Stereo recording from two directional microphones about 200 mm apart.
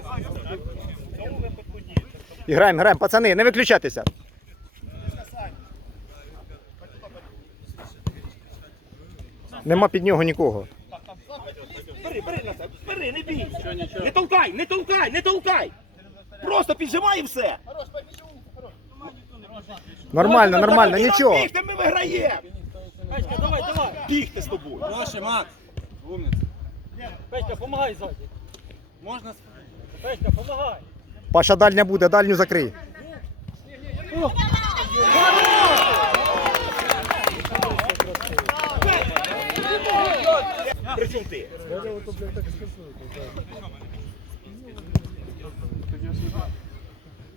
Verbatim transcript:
І граємо, граємо, пацани, не виключайтеся. Нема під нього нікого. Бери, бери на себе, бери, не бій. Не толкай, не толкай, не толкай. Просто піджимай і все. Нормально, нормально, нічого. Бігти, ми виграємо. Петька, давай, давай. Бігти з тобою. Проще, Макс. Умниця. Петька, помагай ззаді. Можна? Петька, помагай. Паша, дальня буде, дальню закрий. Причому ти?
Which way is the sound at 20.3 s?
10° right (ahead or behind).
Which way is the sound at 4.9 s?
45° left (ahead or behind).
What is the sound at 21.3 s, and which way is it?
A man's voice, 40° right (ahead or behind).